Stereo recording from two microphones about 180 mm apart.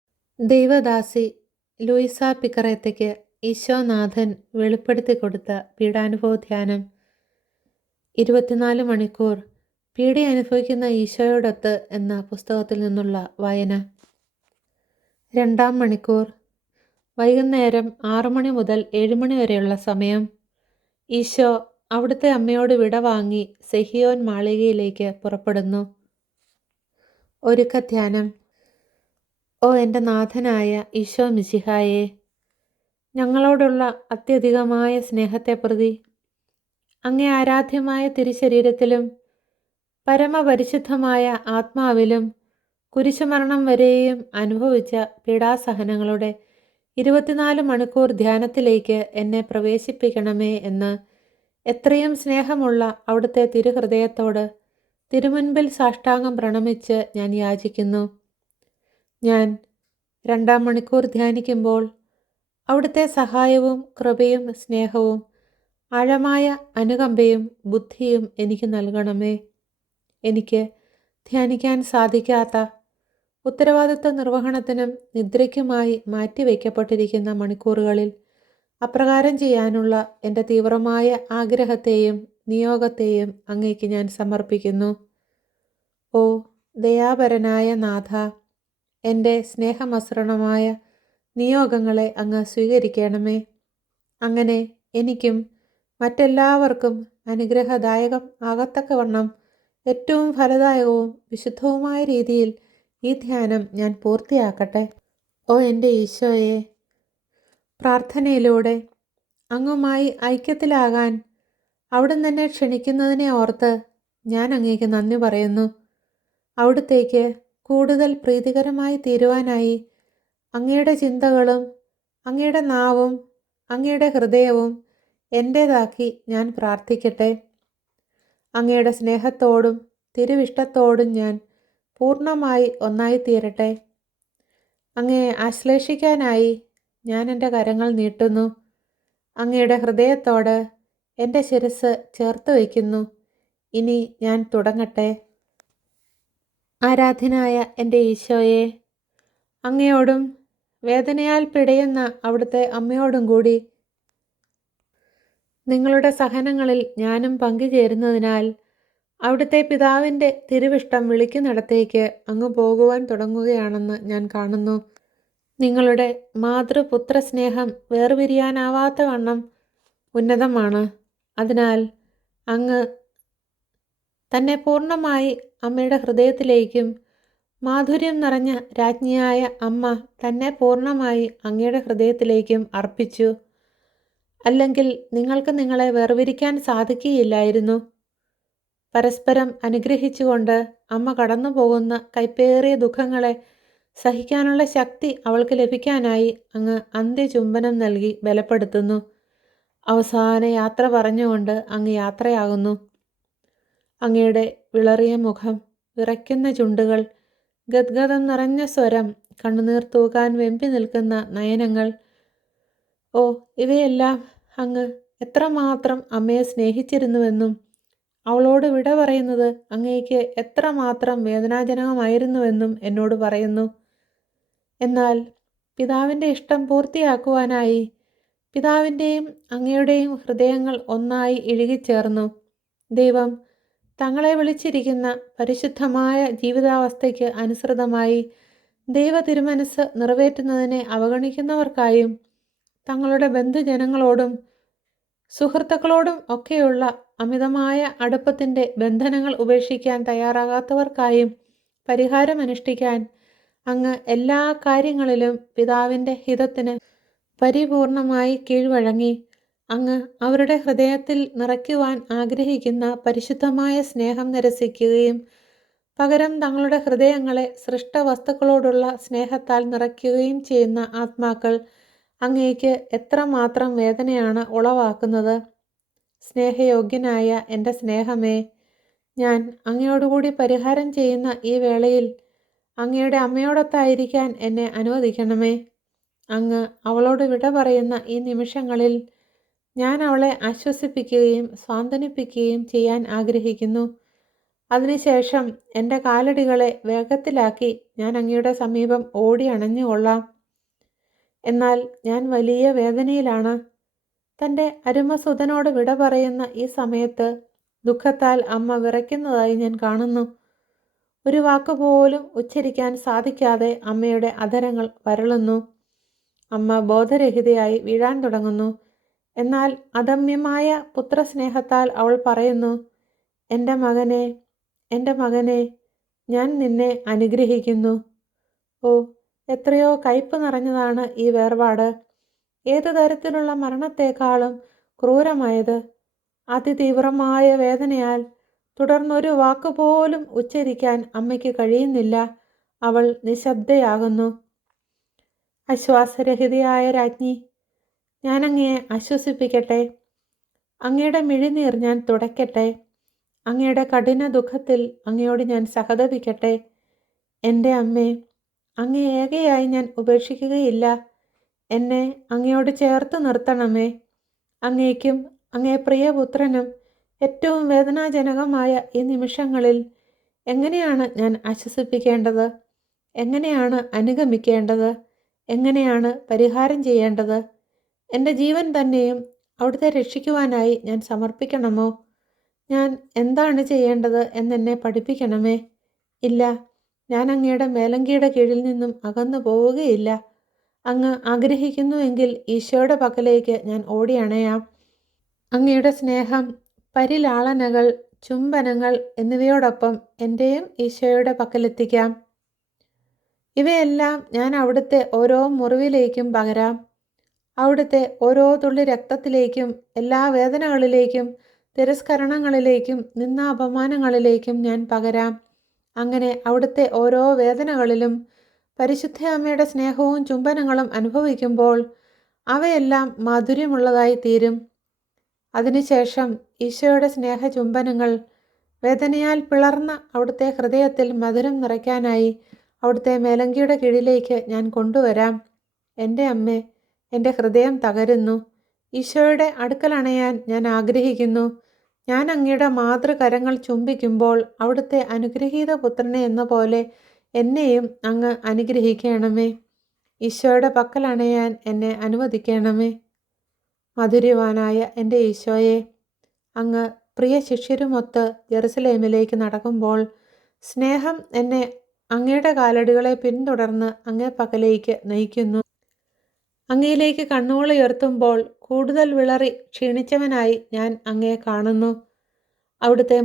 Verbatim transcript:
ദൈവദാസി Louisa പിക്കറേത്തയ്ക്ക് ഈശോനാഥൻ വെളിപ്പെടുത്തി കൊടുത്ത പീഡാനുഭവ ധ്യാനം. ഇരുപത്തിനാല് മണിക്കൂർ പീഡ അനുഭവിക്കുന്ന ഈശോയോടൊത്ത് എന്ന പുസ്തകത്തിൽ നിന്നുള്ള വായന. രണ്ടാം മണിക്കൂർ വൈകുന്നേരം ആറു മണി മുതൽ ഏഴ് മണി വരെയുള്ള സമയം. ഈശോ അവിടുത്തെ അമ്മയോട് വിട വാങ്ങി സെഹിയോൻ മാളികയിലേക്ക് പുറപ്പെടുന്നു. ഒരുക്കധ്യാനം. ഓ എൻ്റെ നാഥനായ ഈശോ മിശിഹായേ, ഞങ്ങളോടുള്ള അത്യധികമായ സ്നേഹത്തെ പ്രതി അങ്ങേ ആരാധ്യമായ തിരുശരീരത്തിലും പരമപരിശുദ്ധമായ ആത്മാവിലും കുരിശുമരണം വരെയും അനുഭവിച്ച പീഡാസഹനങ്ങളുടെ ഇരുപത്തിനാല് മണിക്കൂർ ധ്യാനത്തിലേക്ക് എന്നെ പ്രവേശിപ്പിക്കണമേ എന്ന് എത്രയും സ്നേഹമുള്ള അവിടുത്തെ തിരുഹൃദയത്തോട് തിരുമുൻപിൽ സാഷ്ടാംഗം പ്രണമിച്ച് ഞാൻ യാചിക്കുന്നു. ഞാൻ രണ്ടാം മണിക്കൂർ ധ്യാനിക്കുമ്പോൾ അവിടുത്തെ സഹായവും കൃപയും സ്നേഹവും ആഴമായ അനുകമ്പയും ബുദ്ധിയും എനിക്ക് നൽകണമേ. എനിക്ക് ധ്യാനിക്കാൻ സാധിക്കാത്ത, ഉത്തരവാദിത്വ നിർവഹണത്തിനും നിദ്രയ്ക്കുമായി മാറ്റിവെക്കപ്പെട്ടിരിക്കുന്ന മണിക്കൂറുകളിൽ അപ്രകാരം ചെയ്യാനുള്ള എൻ്റെ തീവ്രമായ ആഗ്രഹത്തെയും നിയോഗത്തെയും അങ്ങേക്ക് ഞാൻ സമർപ്പിക്കുന്നു. ഓ ദയാപരനായ നാഥ, എൻ്റെ സ്നേഹമസൃണമായ നിയോഗങ്ങളെ അങ്ങ് സ്വീകരിക്കണമേ. അങ്ങനെ എനിക്കും മറ്റെല്ലാവർക്കും അനുഗ്രഹദായകം ആകത്തക്കവണ്ണം ഏറ്റവും ഫലദായകവും വിശുദ്ധവുമായ രീതിയിൽ ഈ ധ്യാനം ഞാൻ പൂർത്തിയാക്കട്ടെ. ഓ എൻ്റെ ഈശോയെ, പ്രാർത്ഥനയിലൂടെ അങ്ങുമായി ഐക്യത്തിലാകാൻ അവിടുന്ന് എന്നെ ക്ഷണിക്കുന്നതിനെ ഓർത്ത് ഞാൻ അങ്ങേക്ക് നന്ദി പറയുന്നു. അവിടുത്തേക്ക് കൂടുതൽ പ്രീതികരമായി തീരുവാനായി അങ്ങയുടെ ചിന്തകളും അങ്ങയുടെ നാവും അങ്ങയുടെ ഹൃദയവും എൻ്റേതാക്കി ഞാൻ പ്രാർത്ഥിക്കട്ടെ. അങ്ങയുടെ സ്നേഹത്തോടും തിരുവിഷ്ടത്തോടും ഞാൻ പൂർണ്ണമായി ഒന്നായിത്തീരട്ടെ. അങ്ങയെ ആശ്ലേഷിക്കാനായി ഞാൻ എൻ്റെ കരങ്ങൾ നീട്ടുന്നു. അങ്ങയുടെ ഹൃദയത്തോട് എൻ്റെ ശിരസ് ചേർത്ത് വയ്ക്കുന്നു. ഇനി ഞാൻ തുടങ്ങട്ടെ. ആരാധനായ എൻ്റെ ഈശോയെ, അങ്ങയോടും വേദനയാൽ പിടയുന്ന അവിടുത്തെ അമ്മയോടും കൂടി നിങ്ങളുടെ സഹനങ്ങളിൽ ഞാനും പങ്കുചേരുന്നതിനാൽ അവിടുത്തെ പിതാവിൻ്റെ തിരുവിഷ്ടം വിളിക്കുന്നിടത്തേക്ക് അങ്ങ് പോകുവാൻ തുടങ്ങുകയാണെന്ന് ഞാൻ കാണുന്നു. നിങ്ങളുടെ മാതൃപുത്ര സ്നേഹം വേർപിരിയാനാവാത്ത വണ്ണം ഉന്നതമാണ്. അതിനാൽ അങ്ങ് തന്നെ പൂർണ്ണമായി അമ്മയുടെ ഹൃദയത്തിലേക്കും മാധുര്യം നിറഞ്ഞ രാജ്ഞിയായ അമ്മ തന്നെ പൂർണ്ണമായി അങ്ങയുടെ ഹൃദയത്തിലേക്കും അർപ്പിച്ചു. അല്ലെങ്കിൽ നിങ്ങൾക്ക് നിങ്ങളെ വേർതിരിക്കാൻ സാധിക്കുകയില്ലായിരുന്നു. പരസ്പരം അനുഗ്രഹിച്ചുകൊണ്ട് അമ്മ കടന്നു പോകുന്ന കൈപ്പേറിയ ദുഃഖങ്ങളെ സഹിക്കാനുള്ള ശക്തി അവൾക്ക് ലഭിക്കാനായി അങ്ങ് അന്ത്യചുംബനം നൽകി ബലപ്പെടുത്തുന്നു. അവസാന യാത്ര പറഞ്ഞുകൊണ്ട് അങ്ങ് യാത്രയാകുന്നു. അങ്ങയുടെ വിളറിയ മുഖം, വിറയ്ക്കുന്ന ചുണ്ടുകൾ, ഗദ്ഗദം നിറഞ്ഞ സ്വരം, കണ്ണുനീർ തൂക്കാൻ വെമ്പി നിൽക്കുന്ന നയനങ്ങൾ, ഓ ഇവയെല്ലാം അങ്ങ് എത്രമാത്രം അമ്മയെ സ്നേഹിച്ചിരുന്നുവെന്നും അവളോട് വിട പറയുന്നത് അങ്ങേക്ക് എത്രമാത്രം വേദനാജനകമായിരുന്നുവെന്നും എന്നോട് പറയുന്നു. എന്നാൽ പിതാവിൻ്റെ ഇഷ്ടം പൂർത്തിയാക്കുവാനായി പിതാവിൻ്റെയും അങ്ങയുടെയും ഹൃദയങ്ങൾ ഒന്നായി ഇഴുകിച്ചേർന്നു. ദൈവം തങ്ങളെ വിളിച്ചിരിക്കുന്ന പരിശുദ്ധമായ ജീവിതാവസ്ഥയ്ക്ക് അനുസൃതമായി ദൈവ തിരുമനസ് നിറവേറ്റുന്നതിനെ അവഗണിക്കുന്നവർക്കായും തങ്ങളുടെ ബന്ധുജനങ്ങളോടും സുഹൃത്തുക്കളോടും ഒക്കെയുള്ള അമിതമായ അടുപ്പത്തിൻ്റെ ബന്ധനങ്ങൾ ഉപേക്ഷിക്കാൻ തയ്യാറാകാത്തവർക്കായും പരിഹാരം അനുഷ്ഠിക്കാൻ അങ്ങ് എല്ലാ കാര്യങ്ങളിലും പിതാവിൻ്റെ ഹിതത്തിന് പരിപൂർണമായി കീഴ്വഴങ്ങി അങ്ങ് അവരുടെ ഹൃദയത്തിൽ നിറയ്ക്കുവാൻ ആഗ്രഹിക്കുന്ന പരിശുദ്ധമായ സ്നേഹം നിരസിക്കുകയും പകരം തങ്ങളുടെ ഹൃദയങ്ങളെ സൃഷ്ടവസ്തുക്കളോടുള്ള സ്നേഹത്താൽ നിറയ്ക്കുകയും ചെയ്യുന്ന ആത്മാക്കൾ അങ്ങേക്ക് എത്രമാത്രം വേദനയാണ് ഉളവാക്കുന്നത്. സ്നേഹയോഗ്യനായ എൻ്റെ സ്നേഹമേ, ഞാൻ അങ്ങയോടുകൂടി പരിഹാരം ചെയ്യുന്ന ഈ വേളയിൽ അങ്ങയുടെ അമ്മയോടൊത്തായിരിക്കാൻ എന്നെ അനുവദിക്കണമേ. അങ്ങ് അവളോട് വിട പറയുന്ന ഈ നിമിഷങ്ങളിൽ ഞാൻ അവളെ ആശ്വസിപ്പിക്കുകയും സ്വാന്തനിപ്പിക്കുകയും ചെയ്യാൻ ആഗ്രഹിക്കുന്നു. അതിനുശേഷം എൻ്റെ കാലടികളെ വേഗത്തിലാക്കി ഞാൻ അങ്ങയുടെ സമീപം ഓടി അണഞ്ഞുകൊള്ളാം. എന്നാൽ ഞാൻ വലിയ വേദനയിലാണ്. തൻ്റെ അരുമസുതനോട് വിട പറയുന്ന ഈ സമയത്ത് ദുഃഖത്താൽ അമ്മ വിറയ്ക്കുന്നതായി ഞാൻ കാണുന്നു. ഒരു വാക്കുപോലും ഉച്ചരിക്കാൻ സാധിക്കാതെ അമ്മയുടെ അധരങ്ങൾ വരളുന്നു. അമ്മ ബോധരഹിതയായി വീഴാൻ തുടങ്ങുന്നു. എന്നാൽ അദമ്യമായ പുത്രസ്നേഹത്താൽ അവൾ പറയുന്നു, എൻ്റെ മകനെ, എൻ്റെ മകനെ, ഞാൻ നിന്നെ അനുഗ്രഹിക്കുന്നു. ഓ, എത്രയോ കയ്പ് നിറഞ്ഞതാണ് ഈ വേർപാട്. ഏതു തരത്തിലുള്ള മരണത്തെക്കാളും ക്രൂരമായത്. അതിതീവ്രമായ വേദനയാൽ തുടർന്നൊരു വാക്കുപോലും ഉച്ചരിക്കാൻ അമ്മയ്ക്ക് കഴിയുന്നില്ല. അവൾ നിശബ്ദയാകുന്നു. ആശ്വാസരഹിതയായ രാജ്ഞി, ഞാൻ അങ്ങയെ ആശ്വസിപ്പിക്കട്ടെ. അങ്ങയുടെ മിഴിനീർ ഞാൻ തുടയ്ക്കട്ടെ. അങ്ങയുടെ കഠിന ദുഃഖത്തിൽ അങ്ങയോട് ഞാൻ സഹതപിക്കട്ടെ. എൻ്റെ അമ്മേ, അങ്ങേ ഏകയായി ഞാൻ ഉപേക്ഷിക്കുകയില്ല. എന്നെ അങ്ങയോട് ചേർത്ത് നിർത്തണമേ. അങ്ങേക്കും അങ്ങേ പ്രിയപുത്രനും ഏറ്റവും വേദനാജനകമായ ഈ നിമിഷങ്ങളിൽ എങ്ങനെയാണ് ഞാൻ ആശ്വസിപ്പിക്കേണ്ടത്? എങ്ങനെയാണ് അനുഗമിക്കേണ്ടത്? എങ്ങനെയാണ് പരിഹാരം ചെയ്യേണ്ടത്? എൻ്റെ ജീവൻ തന്നെയും അവിടുത്തെ രക്ഷിക്കുവാനായി ഞാൻ സമർപ്പിക്കണമോ? ഞാൻ എന്താണ് ചെയ്യേണ്ടത് എന്നെന്നെ പഠിപ്പിക്കണമേ. ഇല്ല, ഞാൻ അങ്ങയുടെ മേലങ്കിയുടെ കീഴിൽ നിന്നും അകന്നു പോവുകയില്ല. അങ്ങ് ആഗ്രഹിക്കുന്നുവെങ്കിൽ ഈശോയുടെ പക്കലേക്ക് ഞാൻ ഓടി അണയാം. അങ്ങയുടെ സ്നേഹം, പരിലാളനകൾ, ചുംബനങ്ങൾ എന്നിവയോടൊപ്പം എൻ്റെയും ഈശോയുടെ പക്കലെത്തിക്കാം. ഇവയെല്ലാം ഞാൻ അവിടുത്തെ ഓരോ മുറിവിലേക്കും പകരാം. അവിടുത്തെ ഓരോ തുള്ളി രക്തത്തിലേക്കും എല്ലാ വേദനകളിലേക്കും തിരസ്കരണങ്ങളിലേക്കും നിന്ന അപമാനങ്ങളിലേക്കും ഞാൻ പകരാം. അങ്ങനെ അവിടുത്തെ ഓരോ വേദനകളിലും പരിശുദ്ധ അമ്മയുടെ സ്നേഹവും ചുംബനങ്ങളും അനുഭവിക്കുമ്പോൾ അവയെല്ലാം മാധുര്യമുള്ളതായി തീരും. അതിനുശേഷം ഈശോയുടെ സ്നേഹ ചുംബനങ്ങൾ വേദനയാൽ പിളർന്ന അവിടുത്തെ ഹൃദയത്തിൽ മധുരം നിറയ്ക്കാനായി അവിടുത്തെ മേലങ്കിയുടെ കീഴിലേക്ക് ഞാൻ കൊണ്ടുവരാം. എൻ്റെ അമ്മേ, എൻ്റെ ഹൃദയം തകരുന്നു. ഈശോയുടെ അടുക്കൽ അണയാൻ ഞാൻ ആഗ്രഹിക്കുന്നു. ഞാൻ അങ്ങയുടെ മാതൃകരങ്ങൾ ചുംബിക്കുമ്പോൾ അവിടുത്തെ അനുഗ്രഹീത പുത്രനെ എന്ന പോലെ എന്നെയും അങ്ങ് അനുഗ്രഹിക്കണമേ. ഈശോയുടെ പക്കൽ അണയാൻ എന്നെ അനുവദിക്കണമേ. മധുര്യവാനായ എൻ്റെ ഈശോയെ, അങ്ങ് പ്രിയ ശിഷ്യരുമൊത്ത് ജെറുസലേമിലേക്ക് നടക്കുമ്പോൾ സ്നേഹം എന്നെ അങ്ങയുടെ കാലടികളെ പിന്തുടർന്ന് അങ്ങേ പക്കലേക്ക് നയിക്കുന്നു. അങ്ങയിലേക്ക് കണ്ണുകൾ ഉയർത്തുമ്പോൾ കൂടുതൽ വിളറി ക്ഷീണിച്ചവനായി ഞാൻ അങ്ങയെ കാണുന്നു. അവിടുത്തെ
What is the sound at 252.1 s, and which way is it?
A woman's voice, 5° right (ahead or behind).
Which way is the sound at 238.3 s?
5° right (ahead or behind).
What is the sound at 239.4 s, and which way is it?
A woman's voice, 5° right (ahead or behind).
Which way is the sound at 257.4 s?
Centre (ahead or behind).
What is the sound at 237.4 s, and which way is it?
A woman's voice, 5° right (ahead or behind).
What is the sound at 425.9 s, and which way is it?
Speech, centre (ahead or behind).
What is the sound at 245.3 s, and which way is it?
A woman's voice, 5° right (ahead or behind).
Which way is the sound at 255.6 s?
30° left (ahead or behind).